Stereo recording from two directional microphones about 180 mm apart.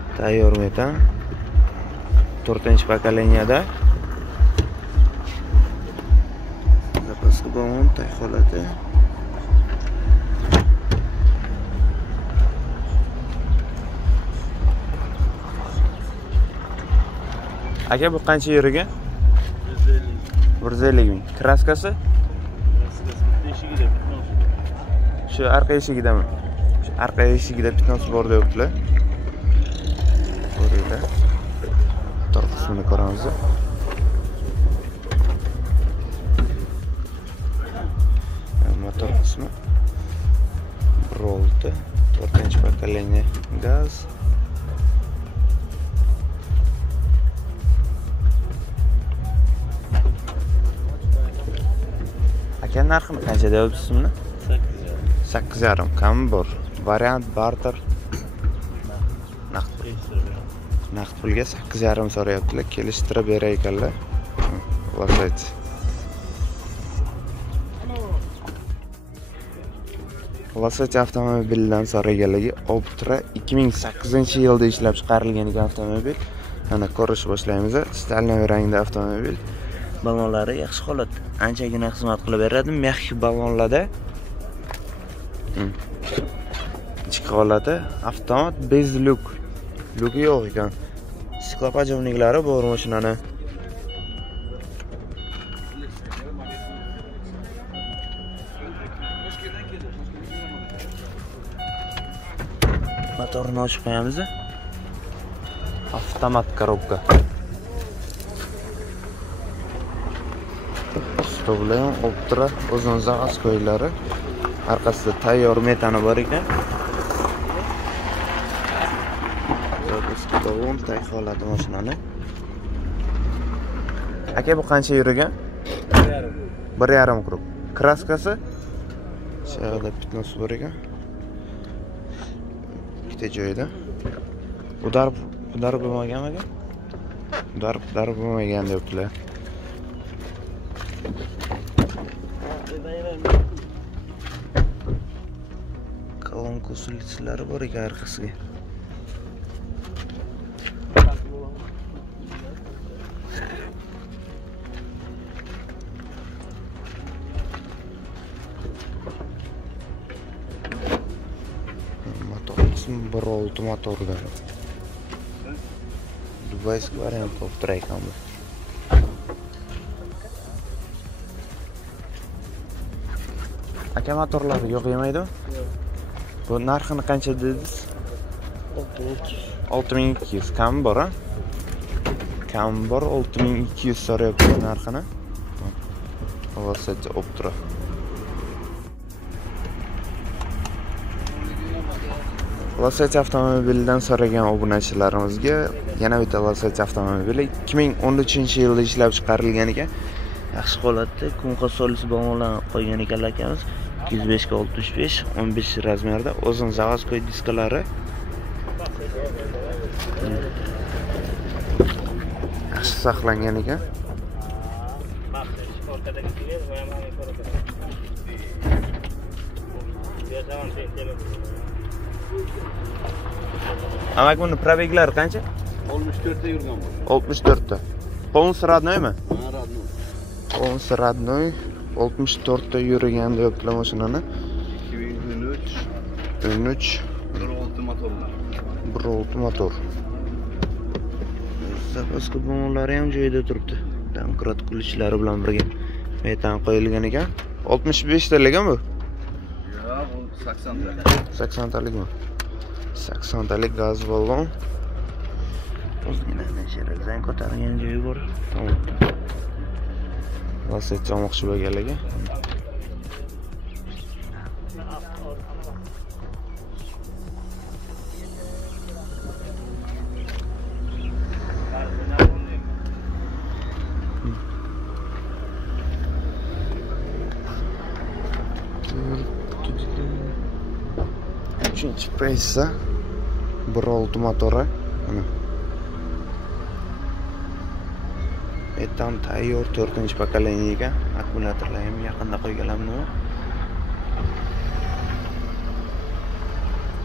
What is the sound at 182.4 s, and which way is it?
Pigeon, 15° right (ahead or behind).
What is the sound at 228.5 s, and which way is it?
Speech, 15° right (ahead or behind).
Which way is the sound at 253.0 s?
20° right (ahead or behind).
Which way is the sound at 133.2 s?
5° left (ahead or behind).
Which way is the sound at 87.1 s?
15° right (ahead or behind).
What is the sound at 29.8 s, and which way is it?
Vehicle, 70° right (ahead or behind).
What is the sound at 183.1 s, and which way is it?
Speech, 15° right (ahead or behind).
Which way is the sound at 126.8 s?
15° right (ahead or behind).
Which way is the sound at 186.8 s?
10° right (ahead or behind).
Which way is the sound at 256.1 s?
15° right (ahead or behind).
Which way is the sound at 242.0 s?
5° left (ahead or behind).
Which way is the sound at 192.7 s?
10° right (ahead or behind).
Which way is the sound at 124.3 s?
20° right (ahead or behind).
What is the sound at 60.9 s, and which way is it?
Speech, 5° right (ahead or behind).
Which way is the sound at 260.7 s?
15° right (ahead or behind).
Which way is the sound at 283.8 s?
20° right (ahead or behind).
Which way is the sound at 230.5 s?
15° right (ahead or behind).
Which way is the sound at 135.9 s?
Centre (ahead or behind).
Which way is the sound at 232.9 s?
10° right (ahead or behind).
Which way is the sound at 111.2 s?
20° right (ahead or behind).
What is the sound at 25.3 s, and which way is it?
Speech, 25° right (ahead or behind).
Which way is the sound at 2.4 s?
10° right (ahead or behind).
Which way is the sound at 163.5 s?
10° right (ahead or behind).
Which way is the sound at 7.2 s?
15° left (ahead or behind).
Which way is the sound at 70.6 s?
15° right (ahead or behind).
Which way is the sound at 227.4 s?
30° right (ahead or behind).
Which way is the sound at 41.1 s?
10° right (ahead or behind).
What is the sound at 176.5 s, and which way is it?
Speech, 15° right (ahead or behind).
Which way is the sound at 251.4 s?
30° right (ahead or behind).